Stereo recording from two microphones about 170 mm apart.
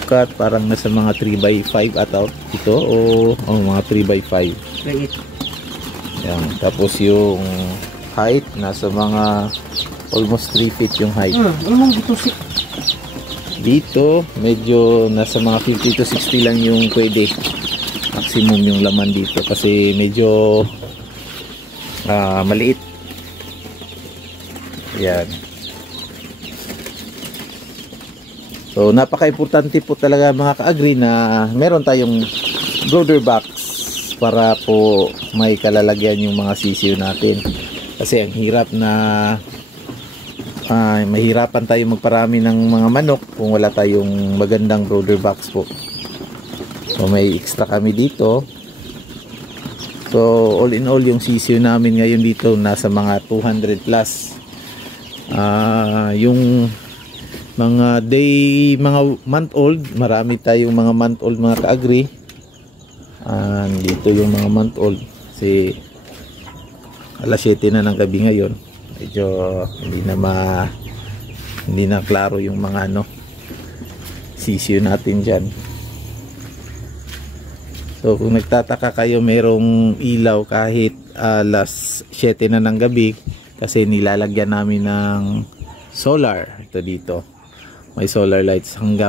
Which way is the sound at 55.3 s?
30° left (ahead or behind).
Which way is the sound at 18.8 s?
35° left (ahead or behind).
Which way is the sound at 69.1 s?
15° left (ahead or behind).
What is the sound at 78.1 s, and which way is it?
Speech, 30° left (ahead or behind).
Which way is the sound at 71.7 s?
35° left (ahead or behind).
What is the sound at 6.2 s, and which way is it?
Speech, 30° left (ahead or behind).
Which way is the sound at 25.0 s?
20° left (ahead or behind).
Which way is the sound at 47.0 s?
25° left (ahead or behind).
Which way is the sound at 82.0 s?
40° left (ahead or behind).